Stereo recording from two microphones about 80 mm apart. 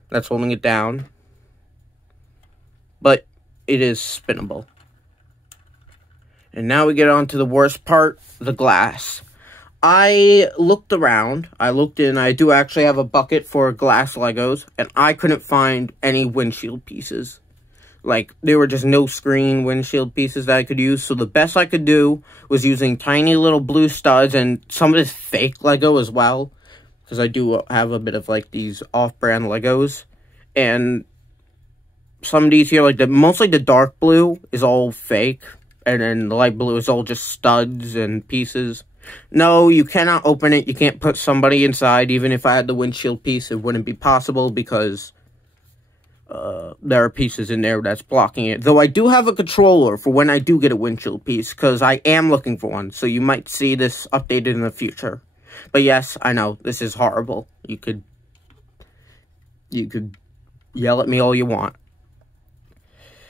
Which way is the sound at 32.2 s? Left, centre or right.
Left.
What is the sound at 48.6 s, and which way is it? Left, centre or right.
Speech, left.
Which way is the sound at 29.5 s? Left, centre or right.
Left.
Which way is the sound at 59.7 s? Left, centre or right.
Left.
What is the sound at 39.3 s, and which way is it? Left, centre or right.
Speech, left.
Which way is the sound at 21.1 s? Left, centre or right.
Left.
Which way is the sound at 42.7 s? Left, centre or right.
Left.